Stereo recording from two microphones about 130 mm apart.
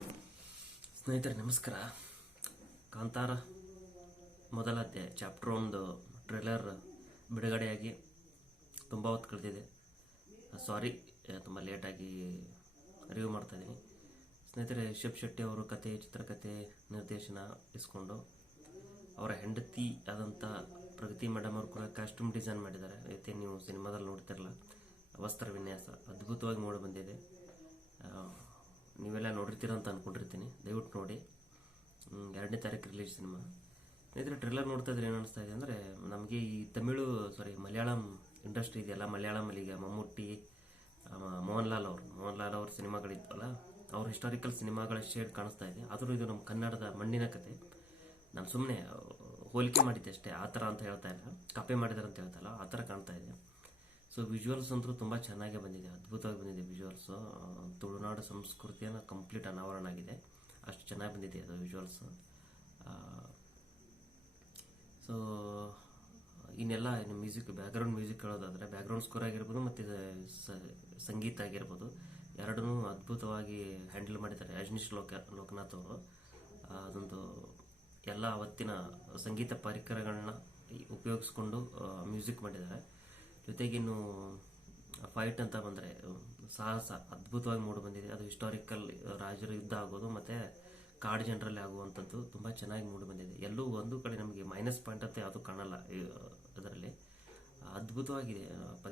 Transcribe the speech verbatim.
ಸ್ನೇಹಿತರೆ ನಮಸ್ಕಾರ. ಕಾಂತಾರ ಮೊದಲ ಅಧ್ಯಾಯ ಚಾಪ್ಟರ್ ಒಂದು ಟ್ರೇಲರ್ ಬಿಡುಗಡೆಯಾಗಿ ತುಂಬ ಹೊತ್ತು ಕಳೆದಿದೆ. ಸಾರಿ, ತುಂಬ ಲೇಟಾಗಿ ರಿವ್ಯೂ ಮಾಡ್ತಾಯಿದ್ದೀನಿ. ಸ್ನೇಹಿತರೆ, ರಿಷಬ್ ಶೆಟ್ಟಿ ಅವರು ಕತೆ, ಚಿತ್ರಕಥೆ, ನಿರ್ದೇಶನ ಇಸ್ಕೊಂಡು ಅವರ ಹೆಂಡತಿ ಆದಂಥ ಪ್ರಗತಿ ಮೇಡಮ್ ಅವರು ಕೂಡ ಕಾಸ್ಟ್ಯೂಮ್ ಡಿಸೈನ್ ಮಾಡಿದ್ದಾರೆ. ಐತೆ ನೀವು ಸಿನಿಮಾದಲ್ಲಿ ನೋಡ್ತಿರಲ್ಲ, ವಸ್ತ್ರ ವಿನ್ಯಾಸ ಅದ್ಭುತವಾಗಿ ನೋಡಿ ಬಂದಿದೆ. ನೀವೆಲ್ಲ ನೋಡಿರ್ತೀರ ಅಂತ ಅಂದ್ಕೊಂಡಿರ್ತೀನಿ, ದಯವಿಟ್ಟು ನೋಡಿ. ಎರಡನೇ ತಾರೀಕು ರಿಲೀಸ್ ಸಿನಿಮಾ. ಸ್ನೇಹಿತರೆ, ಟ್ರೇಲರ್ ನೋಡ್ತಾ ಇದ್ರೆ ಏನು ಅನಿಸ್ತಾ ಇದೆ ಅಂದರೆ, ನಮಗೆ ಈ ತಮಿಳು ಸಾರಿ ಮಲಯಾಳಂ ಇಂಡಸ್ಟ್ರಿ ಇದೆಯಲ್ಲ, ಮಲಯಾಳಮಲ್ಲಿ ಈಗ ಮಮ್ಮೂಟಿ, ಮೋಹನ್ ಲಾಲ್ ಅವರು ಮೋಹನ್ ಲಾಲ್ ಅವ್ರ ಸಿನಿಮಾಗಳಿತ್ತಲ್ಲ, ಅವ್ರ ಹಿಸ್ಟಾರಿಕಲ್ ಸಿನಿಮಾಗಳ ಶೇಡ್ ಕಾಣಿಸ್ತಾ ಇದೆ. ಆದರೂ ಇದು ನಮ್ಮ ಕನ್ನಡದ ಮಣ್ಣಿನ ಕತೆ. ನಾನು ಸುಮ್ಮನೆ ಹೋಲಿಕೆ ಮಾಡಿದ್ದೆ ಅಷ್ಟೇ, ಆ ಥರ ಅಂತ ಹೇಳ್ತಾ ಇಲ್ಲ, ಕಾಪಿ ಮಾಡಿದಾರೆ ಅಂತ ಹೇಳ್ತಾ ಇಲ್ಲ, ಆ ಥರ ಕಾಣ್ತಾ ಇದೆ. ಸೊ ವಿಜುವಲ್ಸ್ ಅಂತೂ ತುಂಬ ಚೆನ್ನಾಗೇ ಬಂದಿದೆ, ಅದ್ಭುತವಾಗಿ ಬಂದಿದೆ ವಿಜುವಲ್ಸು. ತುಳುನಾಡು ಸಂಸ್ಕೃತಿಯನ್ನು ಕಂಪ್ಲೀಟ್ ಅನಾವರಣ ಆಗಿದೆ, ಅಷ್ಟು ಚೆನ್ನಾಗಿ ಬಂದಿದೆ ಅದು ವಿಜುವಲ್ಸು. ಸೊ ಇನ್ನೆಲ್ಲ ಇನ್ನು ಮ್ಯೂಸಿಕ್, ಬ್ಯಾಕ್ಗ್ರೌಂಡ್ ಮ್ಯೂಸಿಕ್ ಹೇಳೋದಾದರೆ ಬ್ಯಾಕ್ಗ್ರೌಂಡ್ ಸ್ಕೋರ್ ಆಗಿರ್ಬೋದು ಮತ್ತು ಸಂಗೀತ ಆಗಿರ್ಬೋದು, ಎರಡೂ ಅದ್ಭುತವಾಗಿ ಹ್ಯಾಂಡಲ್ ಮಾಡಿದ್ದಾರೆ ಅಜನೀಶ್ ಲೋಕ ಲೋಕನಾಥ್ ಅವರು. ಅದೊಂದು ಎಲ್ಲ ಅವತ್ತಿನ ಸಂಗೀತ ಪರಿಕರಗಳನ್ನ ಉಪಯೋಗಿಸ್ಕೊಂಡು ಮ್ಯೂಸಿಕ್ ಮಾಡಿದ್ದಾರೆ. ಜೊತೆಗಿನ್ನು ಫೈಟ್ ಅಂತ ಬಂದರೆ ಸಾಹಸ ಅದ್ಭುತವಾಗಿ ಮೂಡಿ ಬಂದಿದೆ. ಅದು ಹಿಸ್ಟಾರಿಕಲ್ ರಾಜರ ಯುದ್ಧ ಆಗೋದು ಮತ್ತು ಕಾಡು ಜನರಲ್ಲಿ ಆಗುವಂಥದ್ದು ತುಂಬ ಚೆನ್ನಾಗಿ ಮೂಡಿ ಬಂದಿದೆ. ಎಲ್ಲೂ ಒಂದು ಕಡೆ ನಮಗೆ ಮೈನಸ್ ಪಾಯಿಂಟ್ ಅಂತ ಯಾವುದು ಕಾಣಲ್ಲ ಇದರಲ್ಲಿ, ಅದ್ಭುತವಾಗಿದೆ.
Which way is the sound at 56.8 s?
10° right (ahead or behind).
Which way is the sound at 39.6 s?
10° right (ahead or behind).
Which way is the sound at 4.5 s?
10° right (ahead or behind).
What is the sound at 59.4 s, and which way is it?
Speech, 10° right (ahead or behind).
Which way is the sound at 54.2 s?
10° right (ahead or behind).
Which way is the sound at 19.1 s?
5° right (ahead or behind).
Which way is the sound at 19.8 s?
5° right (ahead or behind).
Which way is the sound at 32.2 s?
5° right (ahead or behind).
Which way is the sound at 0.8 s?
10° right (ahead or behind).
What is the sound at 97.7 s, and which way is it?
Speech, 10° right (ahead or behind).